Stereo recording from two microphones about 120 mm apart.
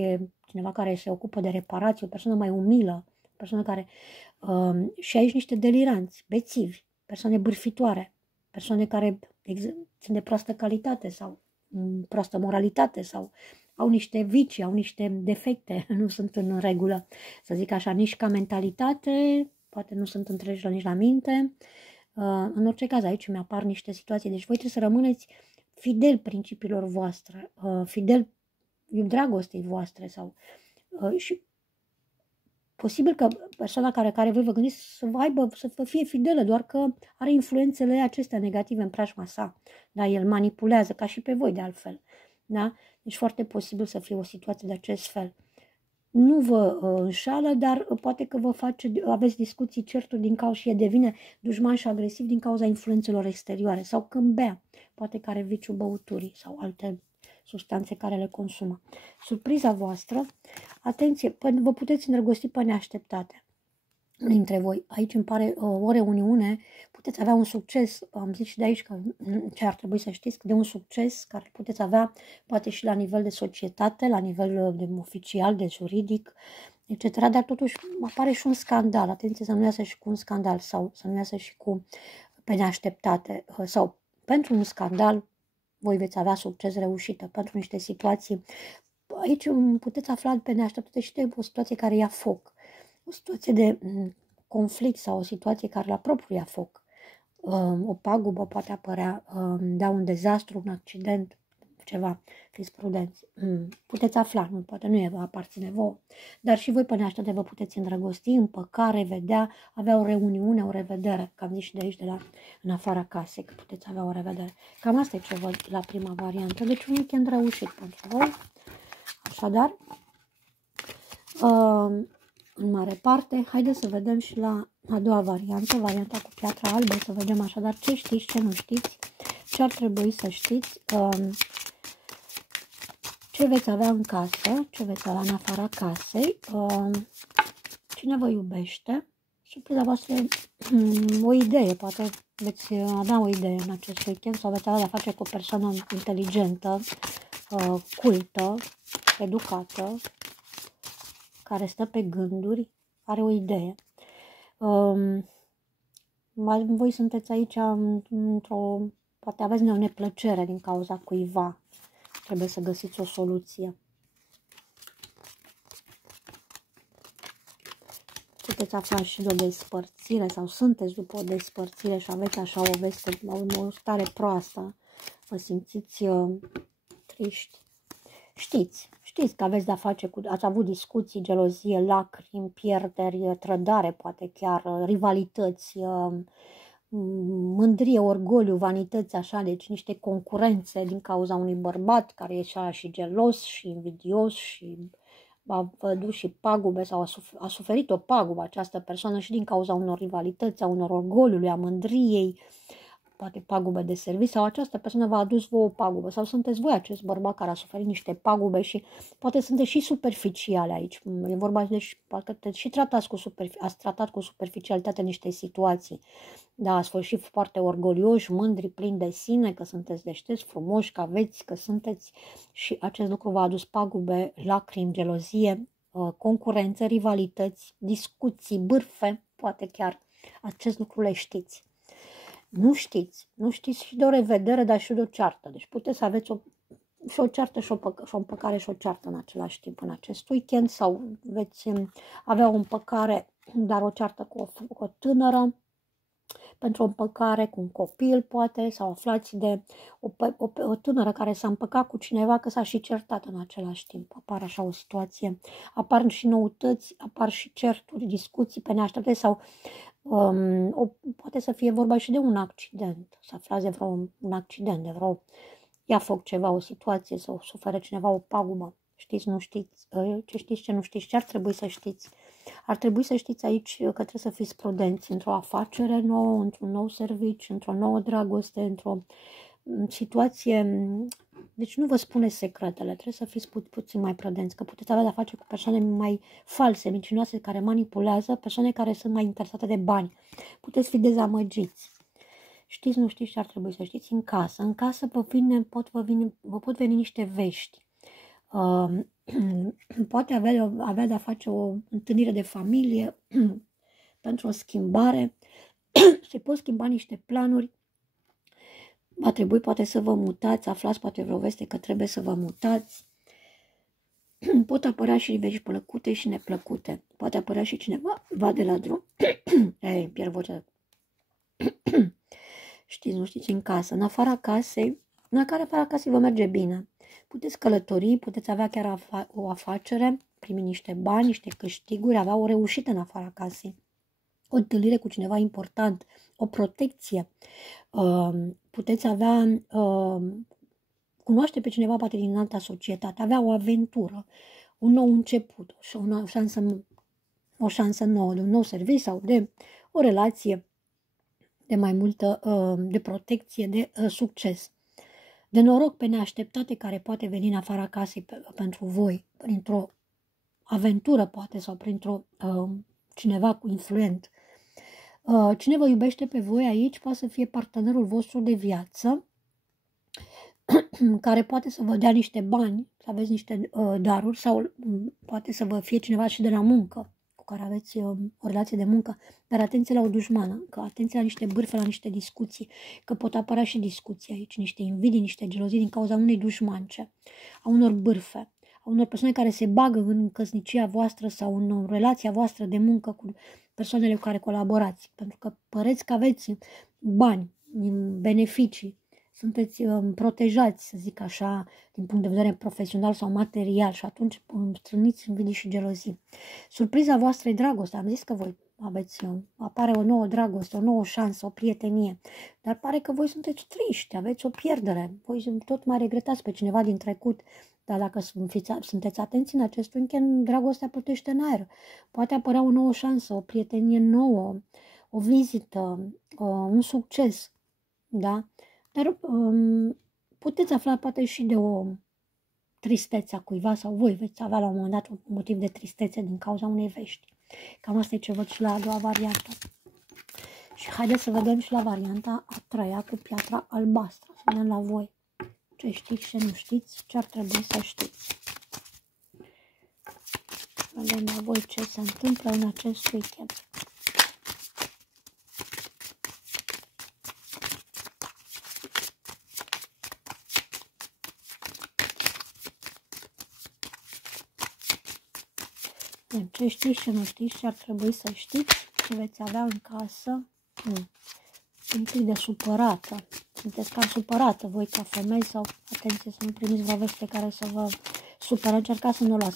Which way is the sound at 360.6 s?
Centre (ahead or behind).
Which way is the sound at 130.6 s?
10° left (ahead or behind).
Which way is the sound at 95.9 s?
Centre (ahead or behind).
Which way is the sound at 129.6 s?
15° right (ahead or behind).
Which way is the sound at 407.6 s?
Centre (ahead or behind).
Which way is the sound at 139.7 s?
15° right (ahead or behind).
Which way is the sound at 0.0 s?
5° right (ahead or behind).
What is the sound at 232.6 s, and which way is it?
Speech, centre (ahead or behind).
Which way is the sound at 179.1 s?
15° right (ahead or behind).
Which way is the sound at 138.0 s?
5° right (ahead or behind).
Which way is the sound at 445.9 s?
60° right (ahead or behind).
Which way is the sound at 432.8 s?
5° right (ahead or behind).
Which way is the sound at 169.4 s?
15° right (ahead or behind).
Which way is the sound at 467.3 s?
10° right (ahead or behind).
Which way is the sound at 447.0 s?
15° right (ahead or behind).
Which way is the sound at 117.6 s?
10° right (ahead or behind).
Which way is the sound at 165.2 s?
40° right (ahead or behind).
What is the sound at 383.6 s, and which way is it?
Speech, 5° left (ahead or behind).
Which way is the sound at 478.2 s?
15° right (ahead or behind).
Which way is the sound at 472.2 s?
10° right (ahead or behind).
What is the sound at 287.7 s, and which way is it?
Speech, 5° right (ahead or behind).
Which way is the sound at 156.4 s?
5° right (ahead or behind).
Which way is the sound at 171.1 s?
30° right (ahead or behind).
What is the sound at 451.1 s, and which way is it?
Speech, centre (ahead or behind).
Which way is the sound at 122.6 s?
35° right (ahead or behind).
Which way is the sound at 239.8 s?
5° right (ahead or behind).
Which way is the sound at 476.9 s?
15° right (ahead or behind).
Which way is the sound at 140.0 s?
Centre (ahead or behind).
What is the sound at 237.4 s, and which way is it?
Speech, 20° right (ahead or behind).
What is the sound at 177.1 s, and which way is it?
Speech, 30° right (ahead or behind).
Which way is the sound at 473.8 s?
10° right (ahead or behind).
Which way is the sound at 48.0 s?
Centre (ahead or behind).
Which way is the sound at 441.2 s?
Centre (ahead or behind).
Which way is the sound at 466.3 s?
15° right (ahead or behind).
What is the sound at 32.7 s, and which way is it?
A woman's voice, centre (ahead or behind).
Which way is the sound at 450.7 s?
Centre (ahead or behind).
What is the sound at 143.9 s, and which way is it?
Speech, 15° right (ahead or behind).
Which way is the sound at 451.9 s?
10° right (ahead or behind).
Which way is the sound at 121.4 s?
25° right (ahead or behind).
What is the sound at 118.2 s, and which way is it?
Speech, 25° right (ahead or behind).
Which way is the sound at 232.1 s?
5° right (ahead or behind).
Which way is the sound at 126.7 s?
15° right (ahead or behind).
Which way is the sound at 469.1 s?
10° right (ahead or behind).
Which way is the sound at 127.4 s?
15° right (ahead or behind).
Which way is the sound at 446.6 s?
35° right (ahead or behind).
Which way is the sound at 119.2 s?
20° right (ahead or behind).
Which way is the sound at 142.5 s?
15° right (ahead or behind).